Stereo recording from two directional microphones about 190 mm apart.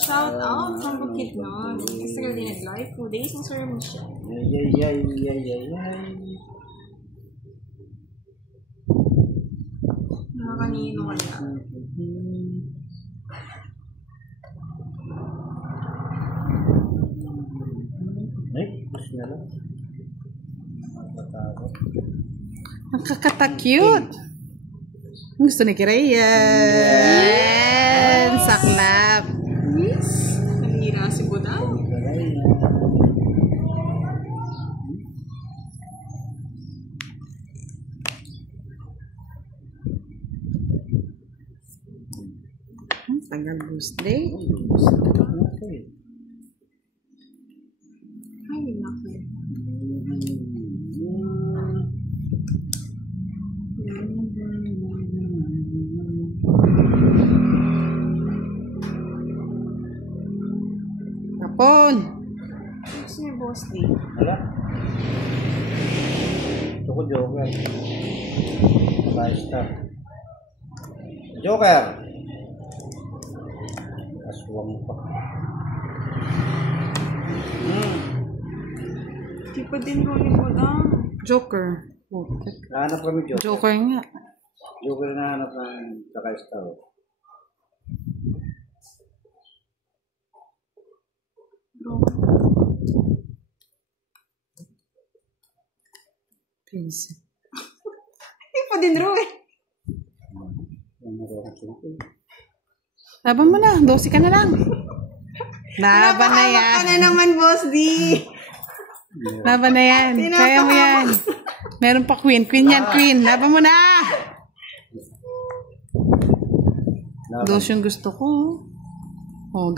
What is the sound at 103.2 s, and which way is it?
A woman's voice, 50° right (ahead or behind).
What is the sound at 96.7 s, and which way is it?
A woman's voice, 50° right (ahead or behind).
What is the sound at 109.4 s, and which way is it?
A woman's voice, 50° right (ahead or behind).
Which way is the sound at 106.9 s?
40° left (ahead or behind).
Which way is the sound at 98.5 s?
35° left (ahead or behind).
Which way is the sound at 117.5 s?
50° right (ahead or behind).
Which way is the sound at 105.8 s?
55° right (ahead or behind).